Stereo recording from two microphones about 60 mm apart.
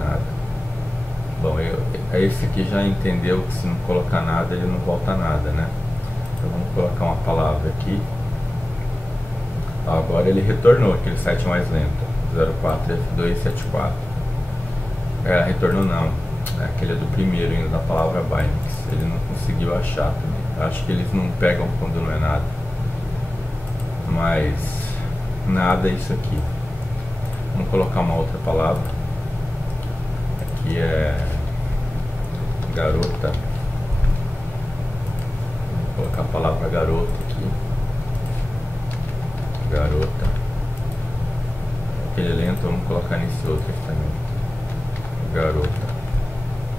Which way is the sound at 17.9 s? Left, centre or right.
Left.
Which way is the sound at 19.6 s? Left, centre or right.
Left.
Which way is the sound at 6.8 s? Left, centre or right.
Centre.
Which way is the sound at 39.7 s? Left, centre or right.
Left.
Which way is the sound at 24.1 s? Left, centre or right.
Left.